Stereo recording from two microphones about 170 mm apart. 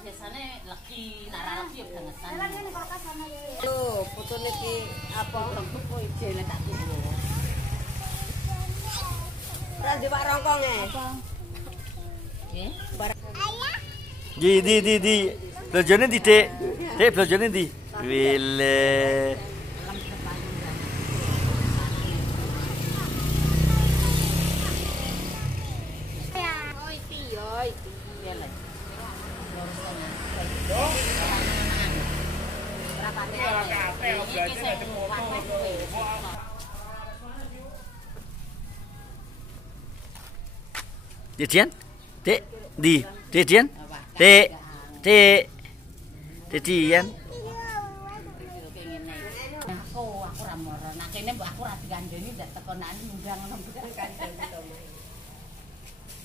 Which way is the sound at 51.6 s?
30° right (ahead or behind).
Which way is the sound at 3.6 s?
25° left (ahead or behind).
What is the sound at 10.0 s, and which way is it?
Speech, 35° left (ahead or behind).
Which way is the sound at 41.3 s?
Centre (ahead or behind).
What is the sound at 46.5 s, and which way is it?
Speech, centre (ahead or behind).